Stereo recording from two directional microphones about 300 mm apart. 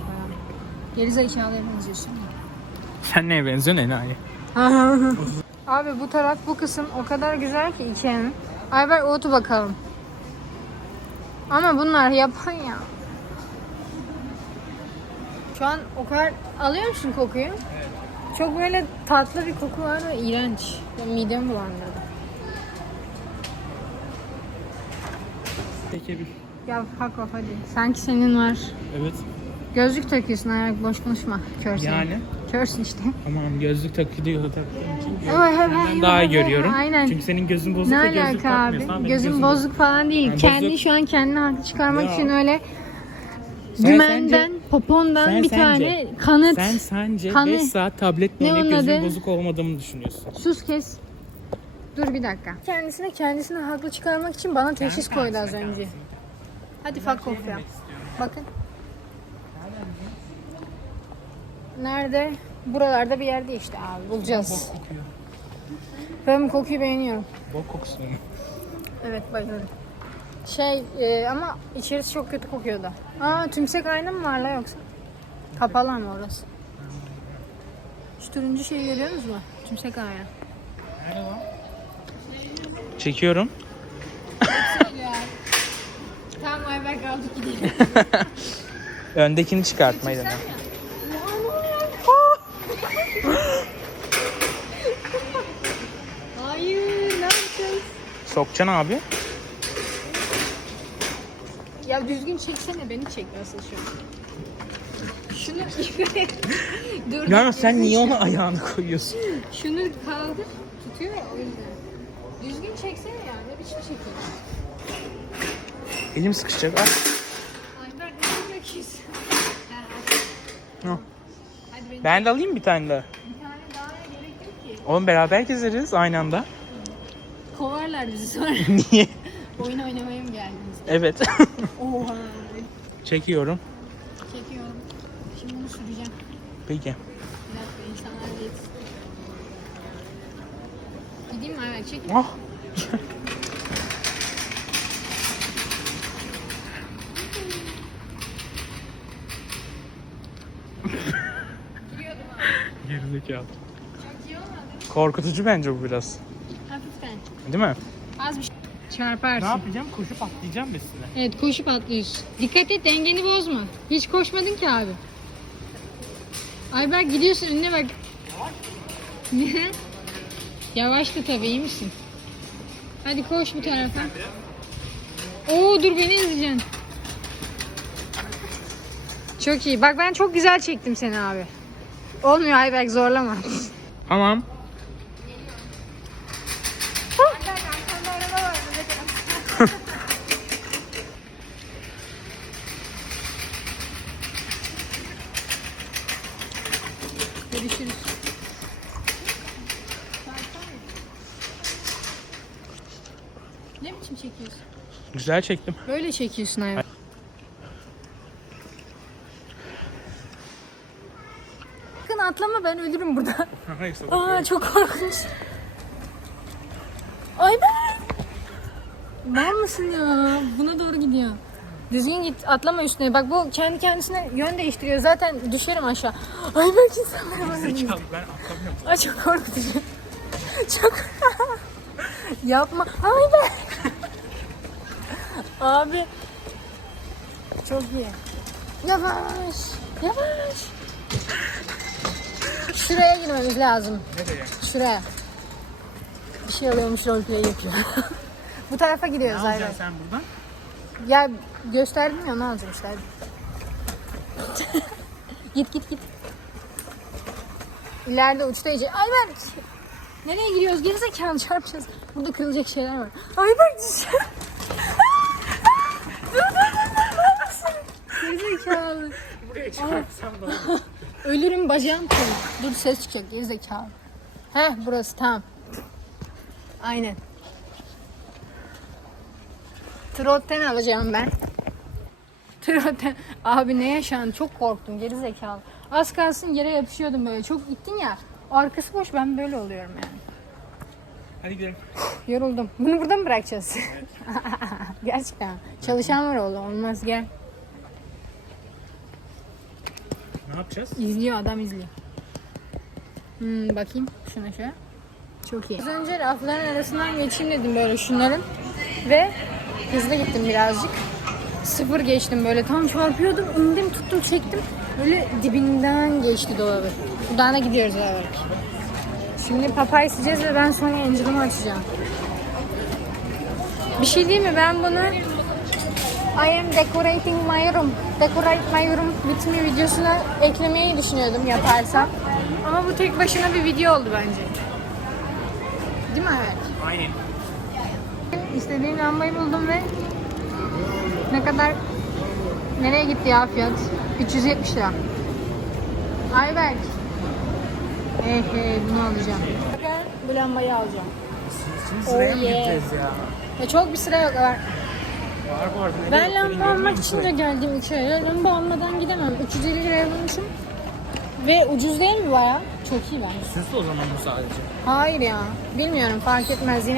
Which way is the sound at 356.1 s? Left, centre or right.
Centre.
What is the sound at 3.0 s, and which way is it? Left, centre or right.
Speech, centre.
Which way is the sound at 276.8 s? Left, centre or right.
Centre.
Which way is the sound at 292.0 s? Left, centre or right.
Centre.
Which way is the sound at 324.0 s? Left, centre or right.
Centre.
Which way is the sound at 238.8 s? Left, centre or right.
Centre.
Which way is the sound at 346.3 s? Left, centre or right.
Centre.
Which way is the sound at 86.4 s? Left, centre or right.
Centre.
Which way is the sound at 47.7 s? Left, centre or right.
Centre.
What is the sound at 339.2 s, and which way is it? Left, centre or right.
A woman's voice, centre.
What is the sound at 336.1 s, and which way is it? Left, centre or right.
Speech, centre.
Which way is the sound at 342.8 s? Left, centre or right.
Centre.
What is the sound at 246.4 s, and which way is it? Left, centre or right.
Speech, centre.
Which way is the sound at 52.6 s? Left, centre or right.
Centre.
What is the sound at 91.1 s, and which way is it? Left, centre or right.
Cat, centre.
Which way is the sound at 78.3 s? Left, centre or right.
Centre.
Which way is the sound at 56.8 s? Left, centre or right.
Centre.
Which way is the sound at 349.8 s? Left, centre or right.
Centre.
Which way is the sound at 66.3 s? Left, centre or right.
Centre.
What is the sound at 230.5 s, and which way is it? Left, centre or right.
Speech, centre.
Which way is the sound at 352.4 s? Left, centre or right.
Centre.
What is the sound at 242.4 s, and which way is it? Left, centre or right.
A child's voice, centre.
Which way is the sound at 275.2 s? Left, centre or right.
Centre.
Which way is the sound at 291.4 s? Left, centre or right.
Left.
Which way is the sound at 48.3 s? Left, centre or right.
Left.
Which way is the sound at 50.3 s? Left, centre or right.
Centre.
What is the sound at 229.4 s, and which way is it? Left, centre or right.
Music, centre.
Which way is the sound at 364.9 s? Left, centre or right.
Centre.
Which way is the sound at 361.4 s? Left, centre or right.
Left.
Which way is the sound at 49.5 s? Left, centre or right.
Centre.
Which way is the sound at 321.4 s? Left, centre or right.
Centre.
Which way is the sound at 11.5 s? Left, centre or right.
Centre.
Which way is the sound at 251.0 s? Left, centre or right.
Centre.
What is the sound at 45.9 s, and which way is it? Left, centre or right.
A woman's voice, centre.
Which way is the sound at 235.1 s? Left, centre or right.
Centre.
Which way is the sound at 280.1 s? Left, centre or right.
Centre.